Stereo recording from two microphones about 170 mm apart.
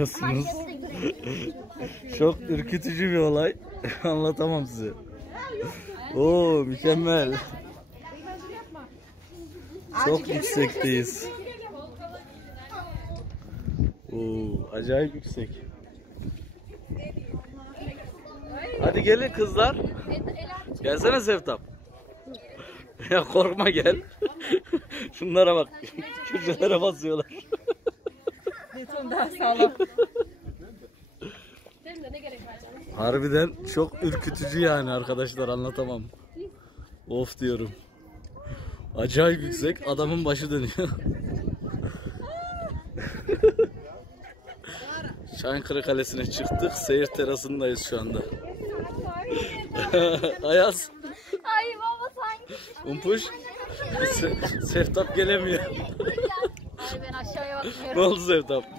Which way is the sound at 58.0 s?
35° left (ahead or behind).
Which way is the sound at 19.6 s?
10° left (ahead or behind).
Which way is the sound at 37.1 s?
30° left (ahead or behind).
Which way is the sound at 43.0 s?
10° left (ahead or behind).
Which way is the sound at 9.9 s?
20° left (ahead or behind).